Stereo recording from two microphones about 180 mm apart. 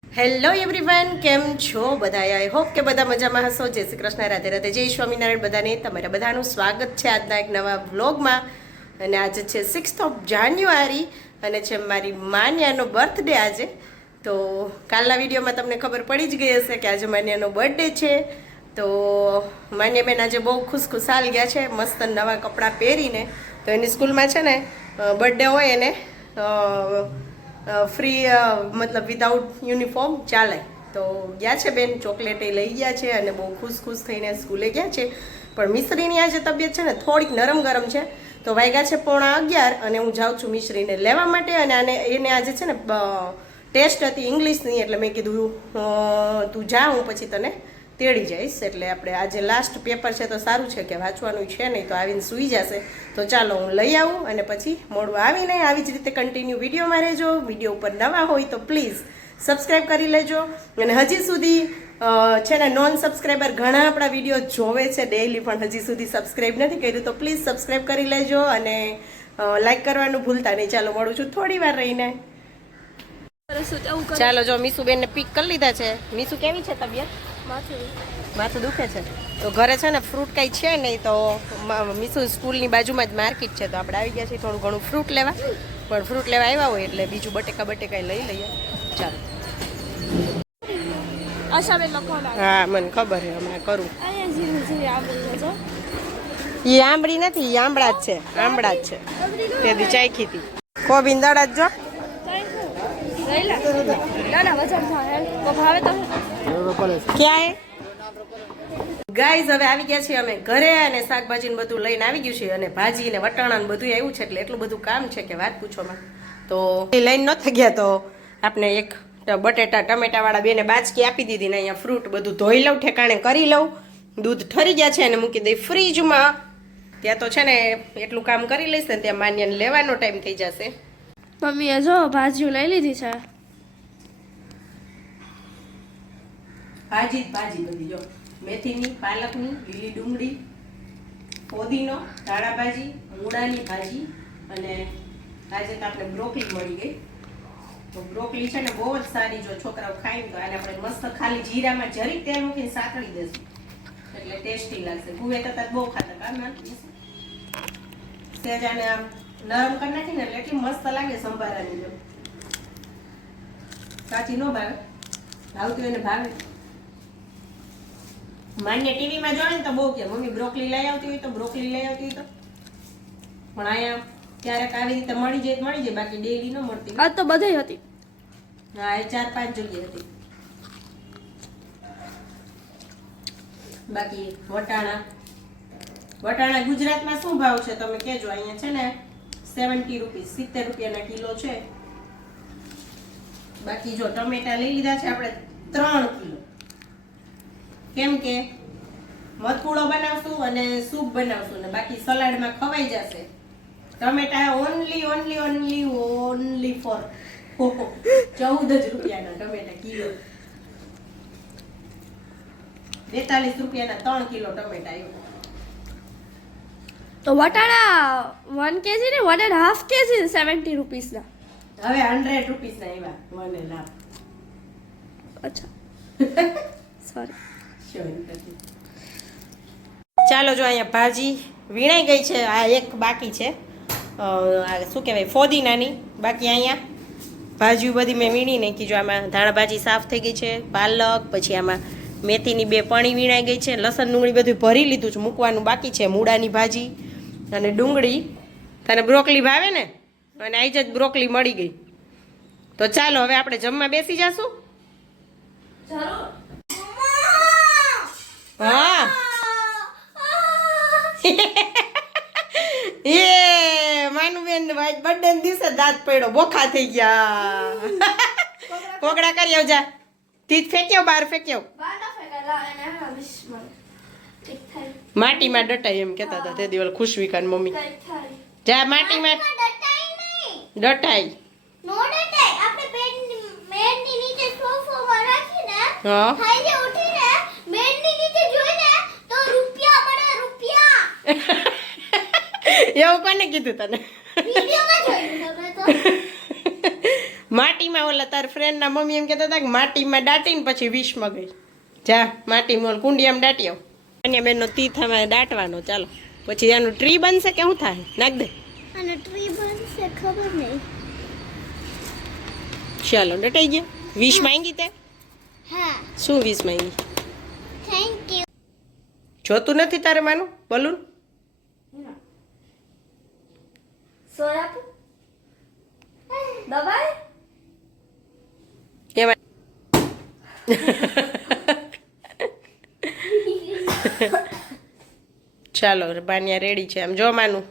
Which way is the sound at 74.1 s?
5° right (ahead or behind).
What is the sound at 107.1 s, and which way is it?
Speech, 30° left (ahead or behind).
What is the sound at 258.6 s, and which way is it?
Speech, 10° right (ahead or behind).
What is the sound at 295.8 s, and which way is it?
Speech, 10° left (ahead or behind).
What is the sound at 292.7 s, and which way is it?
Speech, 5° left (ahead or behind).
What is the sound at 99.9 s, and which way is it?
A woman's voice, 5° left (ahead or behind).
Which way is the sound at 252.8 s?
5° left (ahead or behind).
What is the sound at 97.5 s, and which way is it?
A woman's voice, 20° left (ahead or behind).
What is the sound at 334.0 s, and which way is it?
Cough, 5° left (ahead or behind).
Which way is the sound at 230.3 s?
5° left (ahead or behind).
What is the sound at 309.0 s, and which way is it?
Speech, 75° left (ahead or behind).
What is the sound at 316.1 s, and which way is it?
A child's voice, 40° left (ahead or behind).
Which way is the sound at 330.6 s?
5° left (ahead or behind).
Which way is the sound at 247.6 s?
10° left (ahead or behind).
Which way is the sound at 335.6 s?
5° left (ahead or behind).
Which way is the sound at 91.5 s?
25° right (ahead or behind).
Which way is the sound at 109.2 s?
10° left (ahead or behind).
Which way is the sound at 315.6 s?
50° left (ahead or behind).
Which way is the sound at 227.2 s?
5° left (ahead or behind).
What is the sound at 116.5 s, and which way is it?
Music, 20° left (ahead or behind).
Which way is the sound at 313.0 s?
35° left (ahead or behind).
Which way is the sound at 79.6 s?
5° right (ahead or behind).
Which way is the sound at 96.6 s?
30° left (ahead or behind).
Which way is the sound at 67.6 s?
10° left (ahead or behind).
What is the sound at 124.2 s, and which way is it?
A woman's voice, 5° right (ahead or behind).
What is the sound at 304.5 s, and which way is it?
Speech, 30° left (ahead or behind).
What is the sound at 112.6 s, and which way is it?
A woman's voice, 10° left (ahead or behind).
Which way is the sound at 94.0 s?
35° right (ahead or behind).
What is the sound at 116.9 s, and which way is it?
A woman's voice, centre (ahead or behind).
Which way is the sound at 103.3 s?
50° left (ahead or behind).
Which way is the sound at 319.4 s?
5° left (ahead or behind).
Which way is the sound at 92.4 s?
5° left (ahead or behind).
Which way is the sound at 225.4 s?
10° left (ahead or behind).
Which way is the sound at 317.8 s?
55° left (ahead or behind).